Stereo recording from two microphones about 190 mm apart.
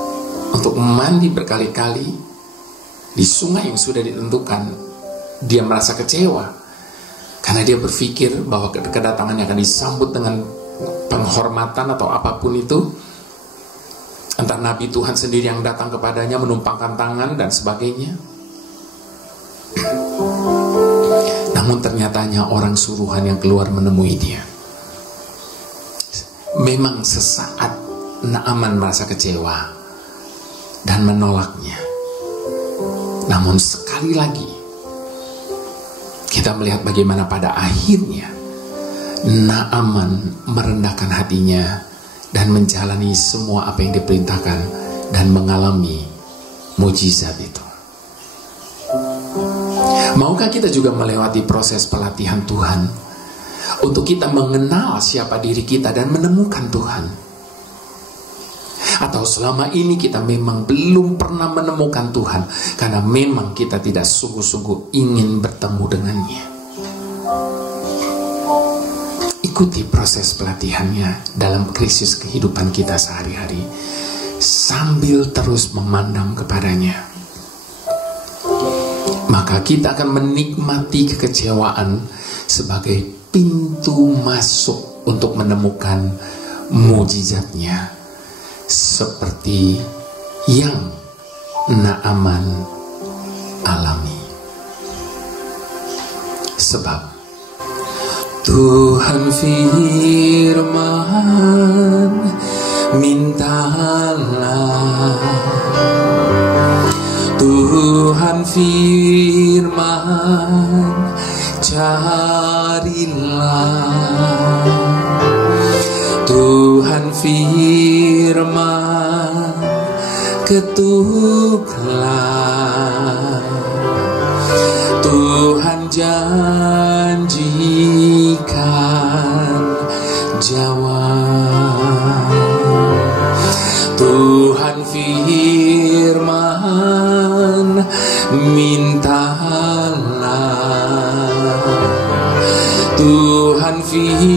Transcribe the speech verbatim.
untuk mandi berkali-kali di sungai yang sudah ditentukan, dia merasa kecewa karena dia berpikir bahwa kedatangannya akan disambut dengan penghormatan atau apapun itu, entah nabi Tuhan sendiri yang datang kepadanya menumpangkan tangan dan sebagainya. Namun ternyatanya orang suruhan yang keluar menemui dia. Memang sesaat Naaman merasa kecewa dan menolaknya. Namun sekali lagi kita melihat bagaimana pada akhirnya Naaman merendahkan hatinya dan menjalani semua apa yang diperintahkan dan mengalami mujizat itu. Maukah kita juga melewati proses pelatihan Tuhan untuk kita mengenal siapa diri kita dan menemukan Tuhan? Atau selama ini kita memang belum pernah menemukan Tuhan karena memang kita tidak sungguh-sungguh ingin bertemu dengannya? Ikuti proses pelatihannya dalam krisis kehidupan kita sehari-hari sambil terus memandang kepadanya. Maka kita akan menikmati kekecewaan sebagai pintu masuk untuk menemukan mujizatnya, seperti yang Naaman alami. Sebab Tuhan firman, mintalah. Tuhan firman, carilah. Tuhan firman, ketuklah. Tuhan janjikan jawab. Tuhan firman, mintalah. Tuhan firman,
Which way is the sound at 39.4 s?
55° right (ahead or behind).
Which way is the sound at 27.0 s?
55° right (ahead or behind).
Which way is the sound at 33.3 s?
55° right (ahead or behind).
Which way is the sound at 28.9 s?
55° right (ahead or behind).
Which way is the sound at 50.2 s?
55° right (ahead or behind).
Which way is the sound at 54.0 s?
55° right (ahead or behind).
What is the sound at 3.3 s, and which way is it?
Speech, 55° right (ahead or behind).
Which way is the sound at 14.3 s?
55° right (ahead or behind).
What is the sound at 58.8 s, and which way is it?
Speech, 55° right (ahead or behind).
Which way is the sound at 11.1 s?
55° right (ahead or behind).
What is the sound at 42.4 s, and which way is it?
Speech, 55° right (ahead or behind).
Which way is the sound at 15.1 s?
55° right (ahead or behind).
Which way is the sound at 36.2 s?
55° right (ahead or behind).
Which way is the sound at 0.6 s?
55° right (ahead or behind).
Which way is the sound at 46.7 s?
55° right (ahead or behind).